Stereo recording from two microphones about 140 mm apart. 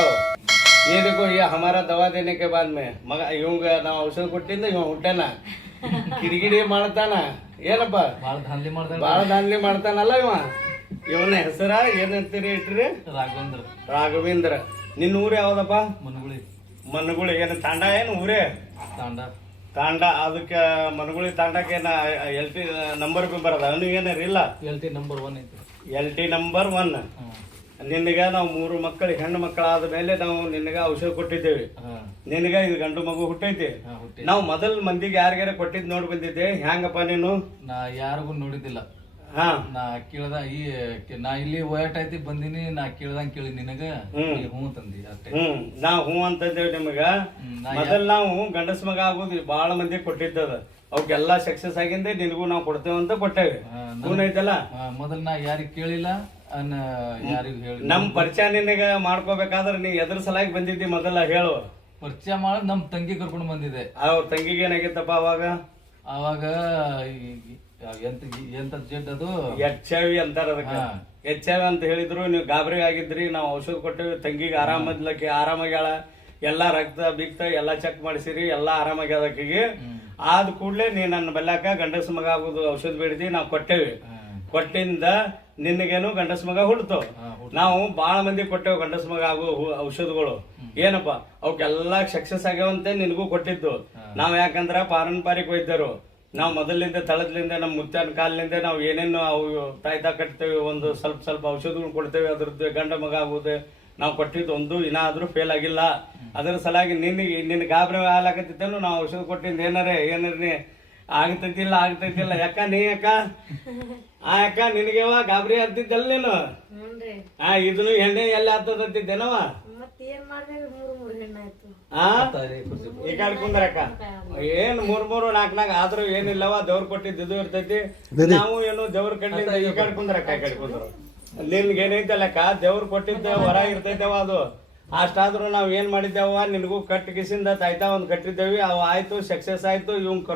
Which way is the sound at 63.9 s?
15° right (ahead or behind).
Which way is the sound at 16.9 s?
10° right (ahead or behind).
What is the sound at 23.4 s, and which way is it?
A man's voice, 10° right (ahead or behind).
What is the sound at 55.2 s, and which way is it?
Speech, centre (ahead or behind).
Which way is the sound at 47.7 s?
15° right (ahead or behind).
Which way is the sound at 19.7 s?
10° right (ahead or behind).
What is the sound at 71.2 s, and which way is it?
A man's voice, 15° right (ahead or behind).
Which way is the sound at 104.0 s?
10° right (ahead or behind).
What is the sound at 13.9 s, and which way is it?
Speech, 10° right (ahead or behind).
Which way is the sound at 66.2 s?
Centre (ahead or behind).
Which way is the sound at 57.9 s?
15° right (ahead or behind).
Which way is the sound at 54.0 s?
15° right (ahead or behind).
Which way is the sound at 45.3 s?
15° right (ahead or behind).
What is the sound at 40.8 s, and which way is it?
Speech, 5° left (ahead or behind).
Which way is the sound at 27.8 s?
15° right (ahead or behind).